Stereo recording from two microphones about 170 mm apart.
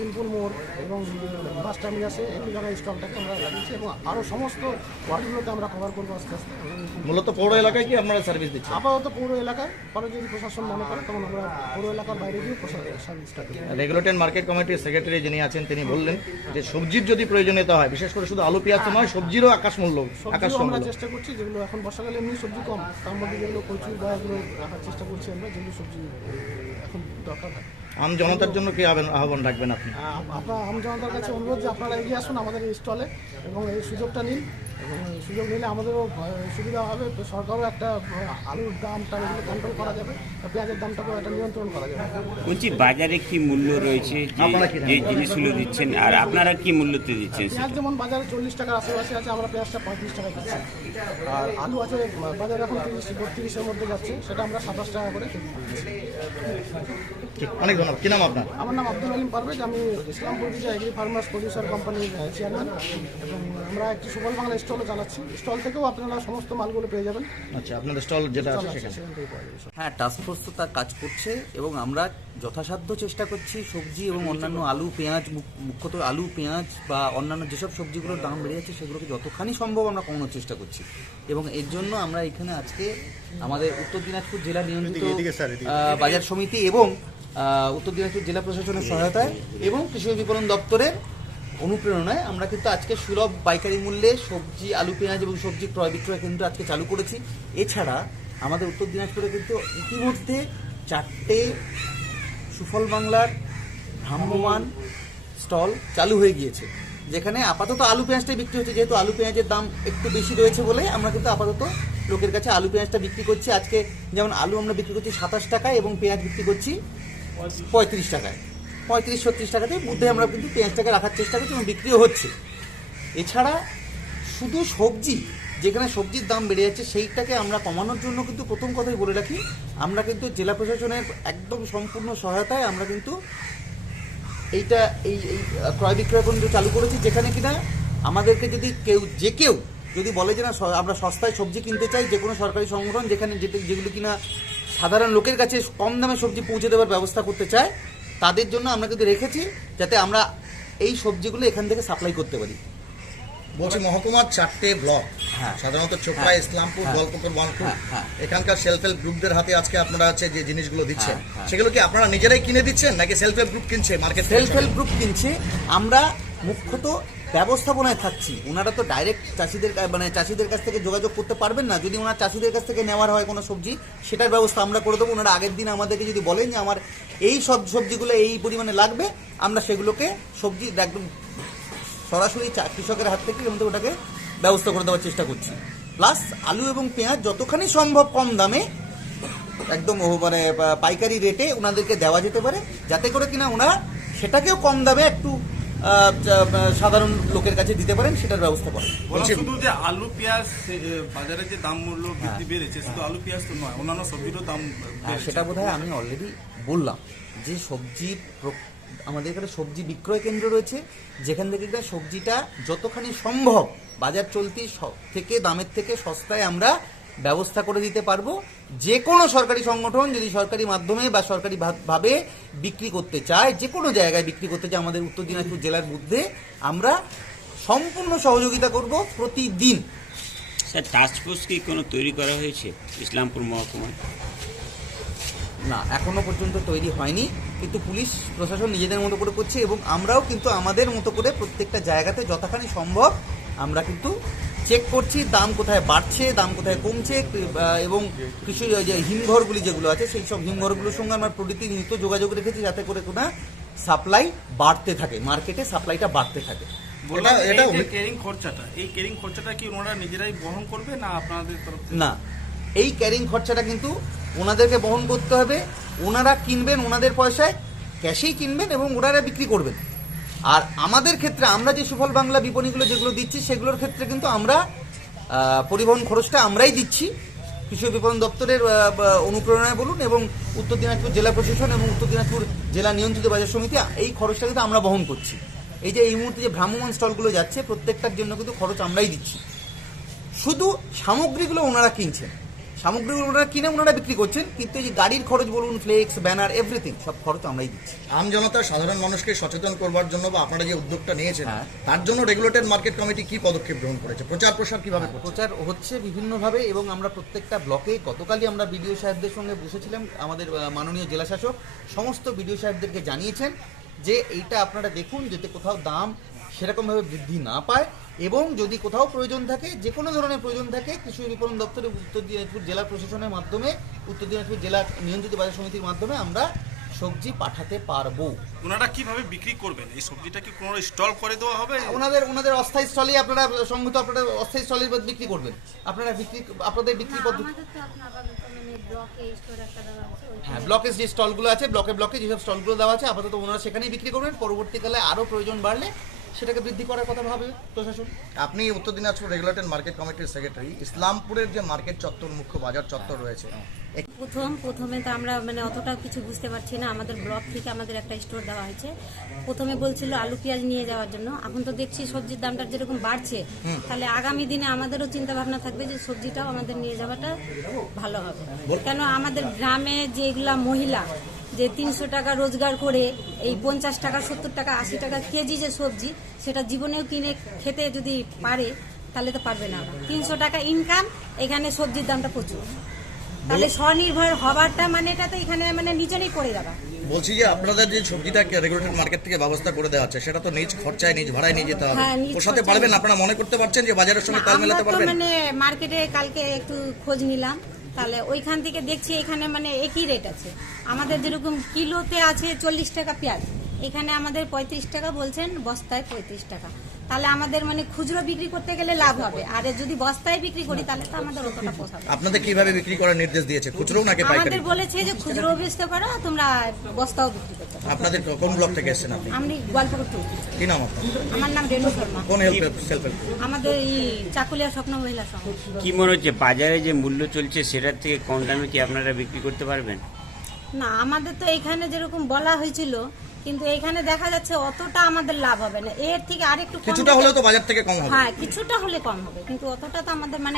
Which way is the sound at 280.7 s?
Centre (ahead or behind).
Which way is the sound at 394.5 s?
75° left (ahead or behind).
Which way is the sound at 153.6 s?
80° left.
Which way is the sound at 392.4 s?
80° left.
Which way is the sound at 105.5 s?
10° left (ahead or behind).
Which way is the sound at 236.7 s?
10° left (ahead or behind).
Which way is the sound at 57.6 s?
50° left (ahead or behind).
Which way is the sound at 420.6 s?
75° left (ahead or behind).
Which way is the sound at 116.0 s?
10° left (ahead or behind).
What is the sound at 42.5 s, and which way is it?
Speech, 55° right (ahead or behind).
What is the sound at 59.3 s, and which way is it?
Speech, centre (ahead or behind).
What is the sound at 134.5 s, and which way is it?
Speech, centre (ahead or behind).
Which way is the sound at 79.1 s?
10° left (ahead or behind).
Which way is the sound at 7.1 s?
40° left (ahead or behind).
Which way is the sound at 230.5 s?
60° left (ahead or behind).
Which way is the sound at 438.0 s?
10° left (ahead or behind).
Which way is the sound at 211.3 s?
10° left (ahead or behind).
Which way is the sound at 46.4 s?
50° right (ahead or behind).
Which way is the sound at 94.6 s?
Centre (ahead or behind).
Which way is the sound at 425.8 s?
30° left (ahead or behind).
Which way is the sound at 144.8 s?
10° left (ahead or behind).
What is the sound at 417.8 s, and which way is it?
Speech, 75° left (ahead or behind).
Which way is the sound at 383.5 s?
15° left (ahead or behind).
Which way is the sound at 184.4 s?
10° left (ahead or behind).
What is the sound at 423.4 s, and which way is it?
A woman's voice, 10° left (ahead or behind).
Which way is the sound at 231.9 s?
55° left (ahead or behind).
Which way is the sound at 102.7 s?
15° left (ahead or behind).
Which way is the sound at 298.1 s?
90° left.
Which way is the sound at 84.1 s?
10° left (ahead or behind).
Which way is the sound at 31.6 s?
10° right (ahead or behind).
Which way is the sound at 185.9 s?
15° left (ahead or behind).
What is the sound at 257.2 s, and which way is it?
A man's voice, 90° left.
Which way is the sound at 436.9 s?
75° left (ahead or behind).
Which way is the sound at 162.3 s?
90° left.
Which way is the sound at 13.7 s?
40° left (ahead or behind).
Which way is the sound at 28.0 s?
45° left (ahead or behind).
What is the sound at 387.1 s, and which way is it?
A man's voice, 80° left.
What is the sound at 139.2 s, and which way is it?
Speech, 10° left (ahead or behind).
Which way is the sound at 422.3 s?
75° left (ahead or behind).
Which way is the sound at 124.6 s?
10° left (ahead or behind).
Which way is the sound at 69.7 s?
10° left (ahead or behind).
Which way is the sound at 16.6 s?
40° left (ahead or behind).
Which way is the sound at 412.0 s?
80° left.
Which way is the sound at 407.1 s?
15° left (ahead or behind).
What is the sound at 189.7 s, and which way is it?
Speech, 15° left (ahead or behind).